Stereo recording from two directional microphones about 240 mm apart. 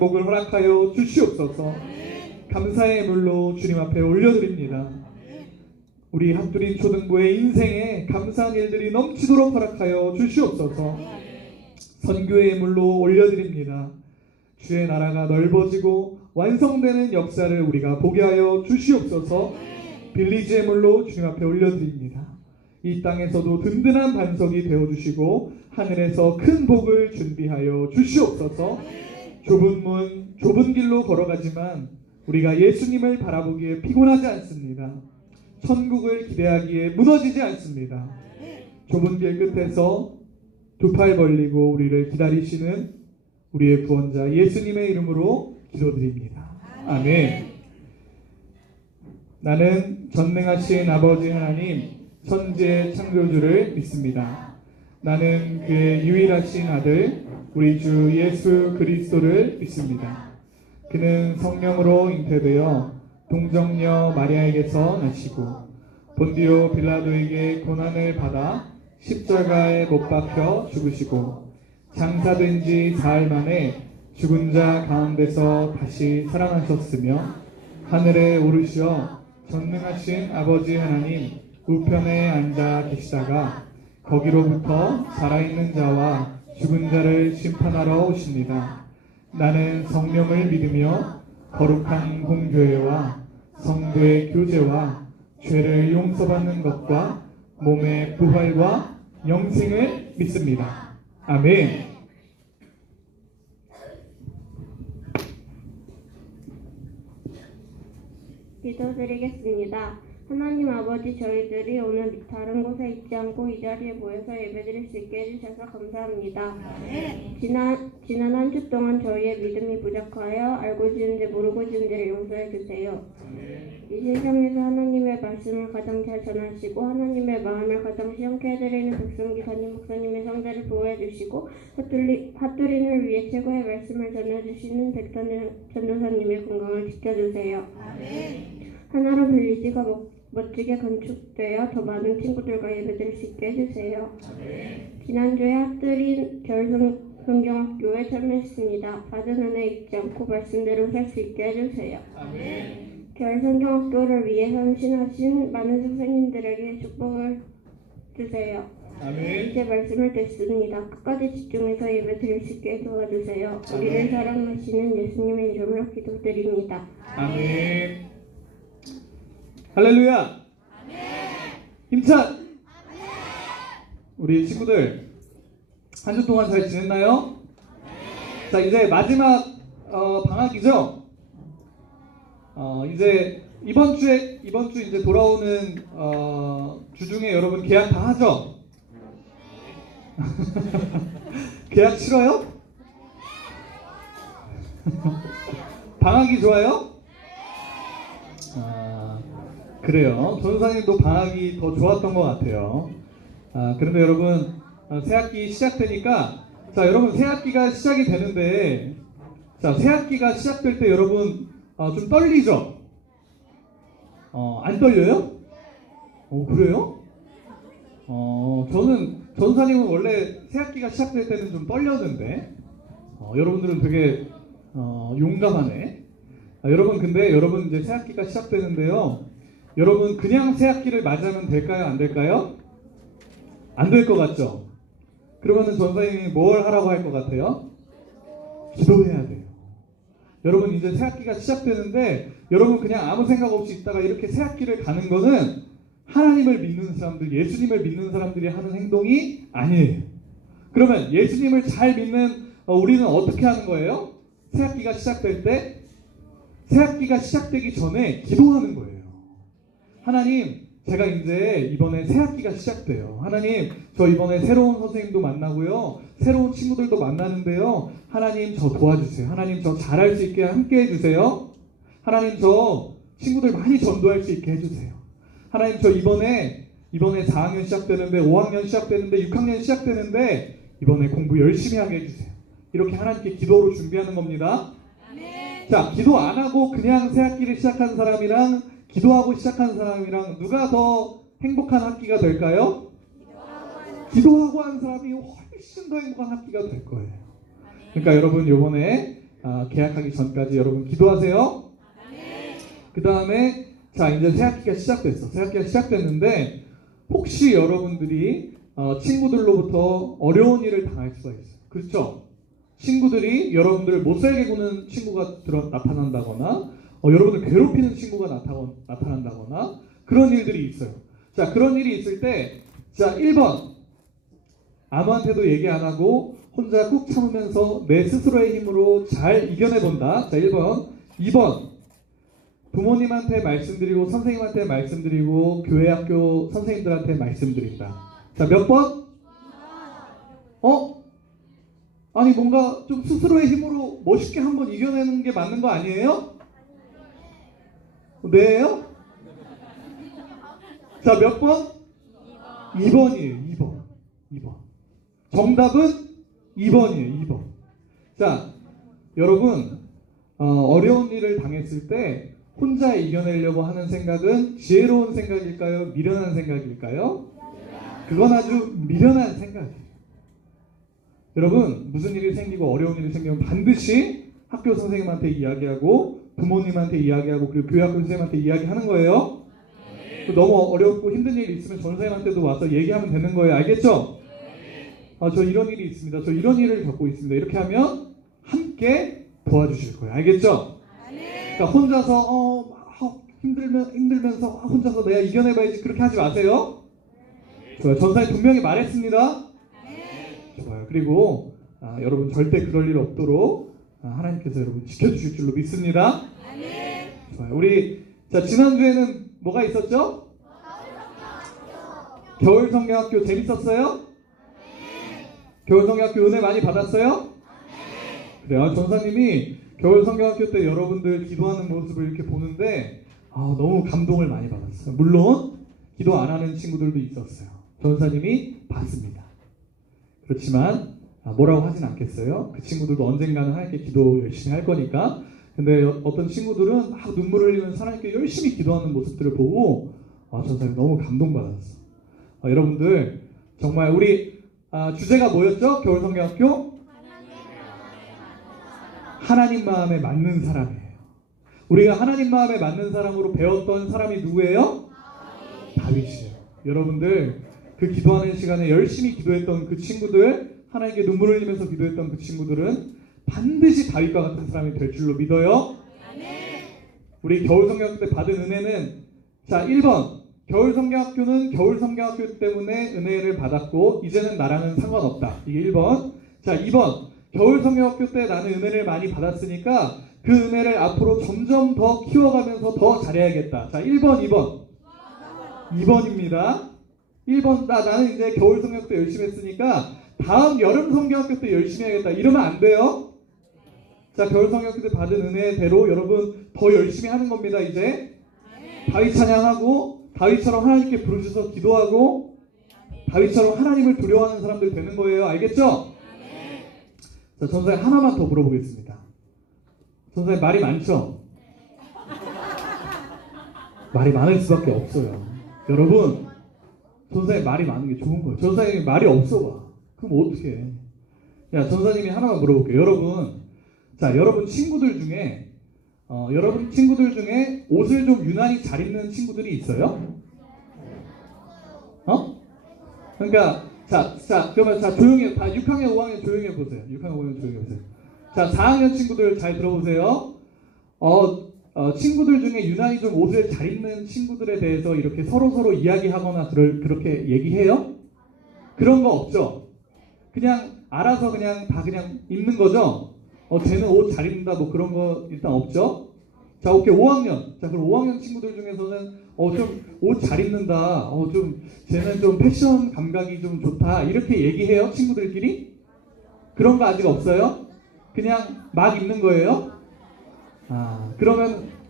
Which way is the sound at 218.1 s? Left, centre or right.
Right.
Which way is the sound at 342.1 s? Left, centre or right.
Right.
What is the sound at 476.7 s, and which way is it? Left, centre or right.
Speech, right.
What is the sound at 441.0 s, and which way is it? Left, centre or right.
Speech, right.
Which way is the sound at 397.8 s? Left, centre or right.
Right.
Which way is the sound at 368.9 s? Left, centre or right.
Right.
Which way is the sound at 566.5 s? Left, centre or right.
Right.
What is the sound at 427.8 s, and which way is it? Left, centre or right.
Speech, right.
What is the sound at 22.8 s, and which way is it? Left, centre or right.
A man's voice, right.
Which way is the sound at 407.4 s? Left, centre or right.
Right.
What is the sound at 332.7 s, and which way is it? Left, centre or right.
Speech, right.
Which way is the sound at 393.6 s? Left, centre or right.
Right.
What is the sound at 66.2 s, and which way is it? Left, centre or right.
Speech, right.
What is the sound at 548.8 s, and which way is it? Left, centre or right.
A man's voice, right.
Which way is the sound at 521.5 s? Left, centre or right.
Right.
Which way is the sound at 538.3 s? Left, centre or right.
Right.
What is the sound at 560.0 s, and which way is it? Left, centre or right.
A man's voice, right.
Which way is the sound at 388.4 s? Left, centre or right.
Right.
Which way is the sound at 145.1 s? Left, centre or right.
Right.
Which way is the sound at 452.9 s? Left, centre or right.
Right.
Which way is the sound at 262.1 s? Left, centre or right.
Right.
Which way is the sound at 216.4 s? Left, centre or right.
Right.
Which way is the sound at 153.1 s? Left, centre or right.
Right.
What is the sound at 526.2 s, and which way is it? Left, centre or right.
A man's voice, right.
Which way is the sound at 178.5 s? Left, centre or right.
Right.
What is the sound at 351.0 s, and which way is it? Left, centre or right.
A man's voice, right.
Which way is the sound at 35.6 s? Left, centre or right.
Right.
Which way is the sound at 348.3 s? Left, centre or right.
Right.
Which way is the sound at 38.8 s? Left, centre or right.
Right.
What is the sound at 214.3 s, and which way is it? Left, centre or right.
A child's voice, right.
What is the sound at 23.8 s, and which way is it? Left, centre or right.
A man's voice, right.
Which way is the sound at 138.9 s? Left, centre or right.
Right.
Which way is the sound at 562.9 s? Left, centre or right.
Right.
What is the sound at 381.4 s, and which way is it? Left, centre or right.
A man's voice, right.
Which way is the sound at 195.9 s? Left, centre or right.
Right.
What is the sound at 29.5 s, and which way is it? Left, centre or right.
A man's voice, right.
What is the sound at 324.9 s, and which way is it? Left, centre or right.
Speech, right.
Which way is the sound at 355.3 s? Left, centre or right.
Right.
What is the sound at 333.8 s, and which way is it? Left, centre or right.
A man's voice, right.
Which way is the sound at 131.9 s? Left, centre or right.
Right.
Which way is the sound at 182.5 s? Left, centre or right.
Right.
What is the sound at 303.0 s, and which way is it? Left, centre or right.
A man's voice, right.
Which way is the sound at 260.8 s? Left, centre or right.
Right.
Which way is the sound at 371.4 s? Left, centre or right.
Right.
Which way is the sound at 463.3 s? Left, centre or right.
Right.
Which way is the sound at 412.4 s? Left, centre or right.
Right.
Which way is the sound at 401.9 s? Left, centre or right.
Right.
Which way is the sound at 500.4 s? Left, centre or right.
Right.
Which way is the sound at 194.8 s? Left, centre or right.
Right.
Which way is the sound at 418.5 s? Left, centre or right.
Right.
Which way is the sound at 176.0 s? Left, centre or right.
Right.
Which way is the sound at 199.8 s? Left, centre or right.
Right.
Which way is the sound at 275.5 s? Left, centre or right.
Right.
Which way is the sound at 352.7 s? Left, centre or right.
Right.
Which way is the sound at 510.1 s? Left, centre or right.
Right.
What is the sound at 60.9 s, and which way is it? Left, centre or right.
Speech, right.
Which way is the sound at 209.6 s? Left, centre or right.
Right.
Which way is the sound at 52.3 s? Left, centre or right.
Right.